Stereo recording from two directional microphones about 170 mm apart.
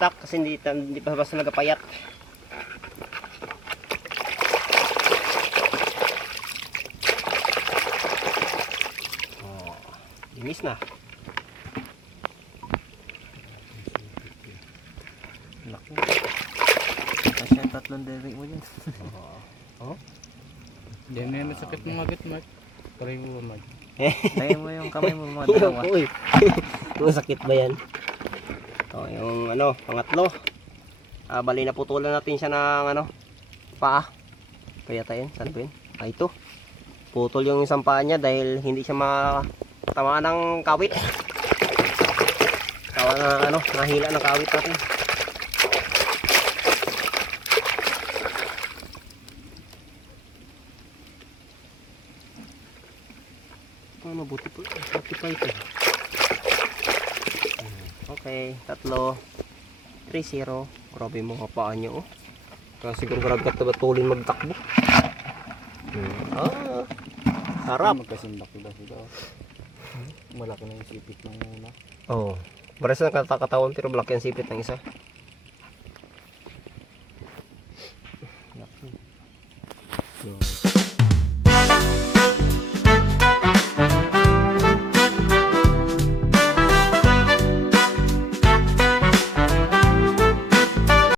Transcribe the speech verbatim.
Tak kasi hindi, hindi pa basta nagapayat. Oh, linis na. Laki. Kasi tatlong deri mo dyan. Oh. Diyan na yung masakit mong agad, Mark. Pareho mo, Mark. Tayo mo yung kamay mo mga dalawa. Uy, masakit ba yan? Ito yung ano, pangatlo. Ah, bali na putulan natin siya ng ano, paa. Kaya tayo, saan po yun? Ah, ito. Putol yung isang paa niya dahil hindi siya matamaan ng kawit. Tawa na ano, nahila ng kawit natin. Oh, mabuti po. Mabuti pa ito. Okay, tatlo. three zero. Grabe mga paa nyo. Oh. Kaya siguro grabe ka tabatulin magtakbo. Hmm. Ah, harap. Magkasimbak diba sila. Malaki na yung sipit ng una. Oo. Oh. Maras na katawan pero malaki yung sipit ng isa. Laki. So,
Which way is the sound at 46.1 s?
15° left (ahead or behind).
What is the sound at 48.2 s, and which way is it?
Trickle, 10° left (ahead or behind).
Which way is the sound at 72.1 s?
Centre (ahead or behind).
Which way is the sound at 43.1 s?
Centre (ahead or behind).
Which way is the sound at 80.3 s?
Centre (ahead or behind).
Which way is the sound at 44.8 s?
15° left (ahead or behind).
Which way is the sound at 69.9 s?
20° left (ahead or behind).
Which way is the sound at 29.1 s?
40° left (ahead or behind).